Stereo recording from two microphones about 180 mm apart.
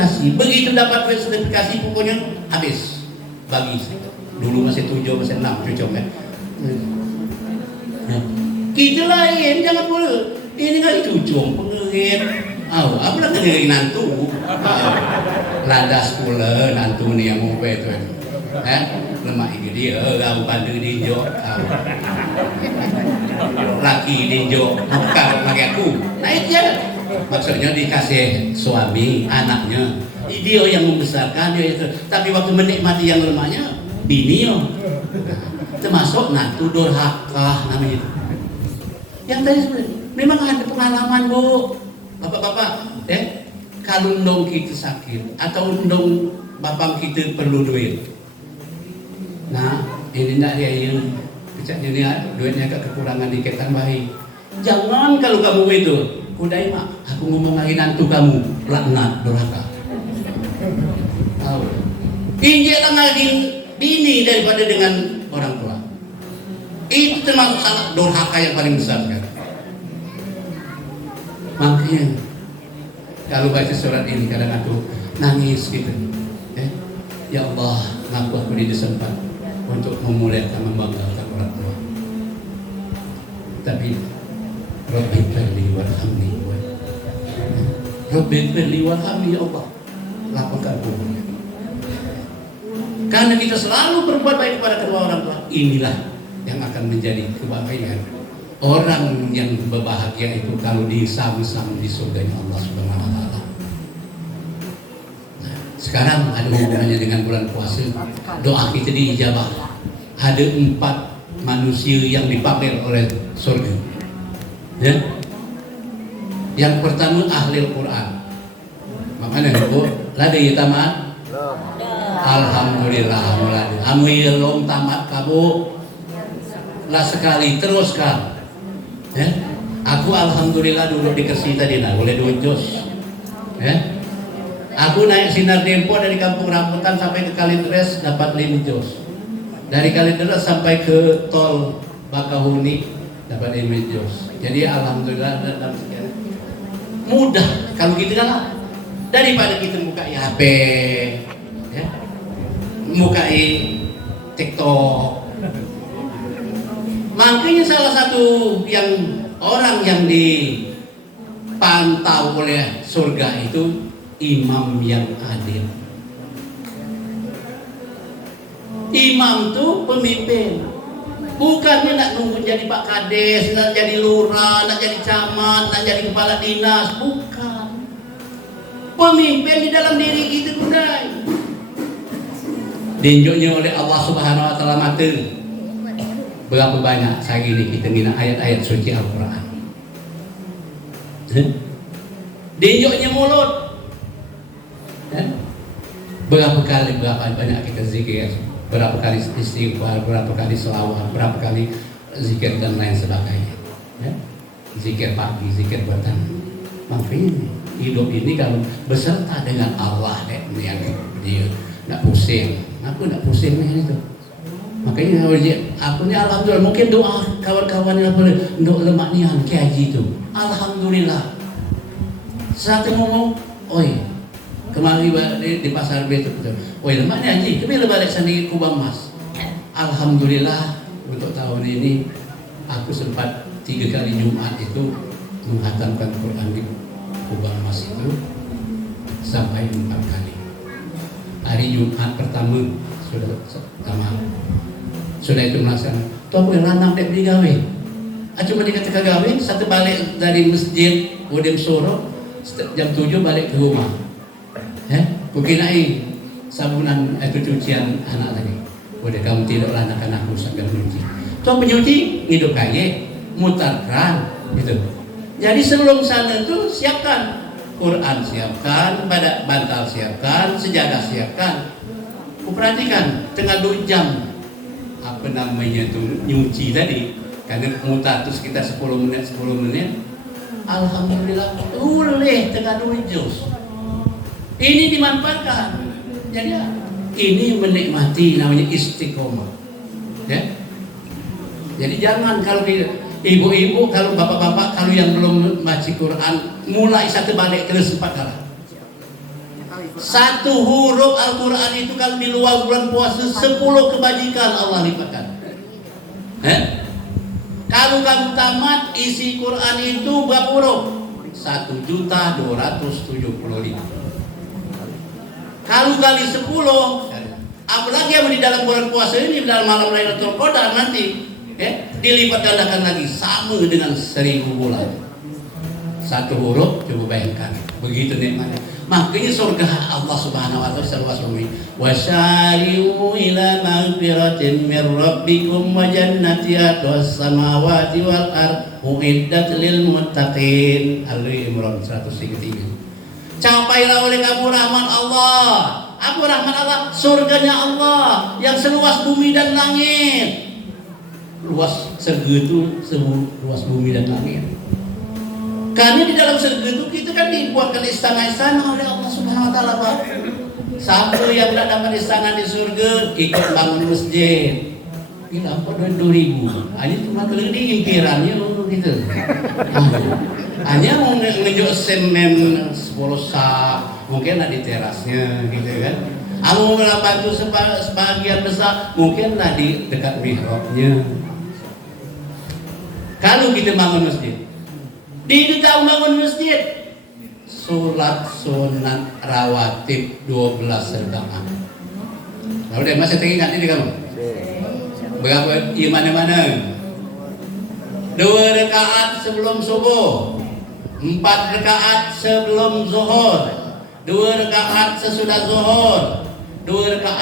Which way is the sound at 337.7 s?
50° left (ahead or behind).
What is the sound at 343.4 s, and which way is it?
A man's voice, 50° left (ahead or behind).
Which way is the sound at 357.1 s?
50° left (ahead or behind).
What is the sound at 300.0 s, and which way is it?
A woman's voice, 50° left (ahead or behind).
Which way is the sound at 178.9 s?
50° left (ahead or behind).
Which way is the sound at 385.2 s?
50° left (ahead or behind).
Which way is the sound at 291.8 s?
50° left (ahead or behind).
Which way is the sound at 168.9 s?
55° left (ahead or behind).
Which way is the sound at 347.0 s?
50° left (ahead or behind).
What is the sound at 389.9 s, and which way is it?
A man's voice, 50° left (ahead or behind).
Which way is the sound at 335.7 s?
50° left (ahead or behind).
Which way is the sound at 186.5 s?
55° left (ahead or behind).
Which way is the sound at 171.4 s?
55° left (ahead or behind).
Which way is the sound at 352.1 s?
50° left (ahead or behind).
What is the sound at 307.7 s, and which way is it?
A woman's voice, 50° left (ahead or behind).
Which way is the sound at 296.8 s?
50° left (ahead or behind).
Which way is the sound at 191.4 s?
50° left (ahead or behind).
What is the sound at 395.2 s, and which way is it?
A man's voice, 50° left (ahead or behind).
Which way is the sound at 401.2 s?
50° left (ahead or behind).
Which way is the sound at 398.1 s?
50° left (ahead or behind).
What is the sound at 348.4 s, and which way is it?
A man's voice, 50° left (ahead or behind).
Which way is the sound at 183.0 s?
55° left (ahead or behind).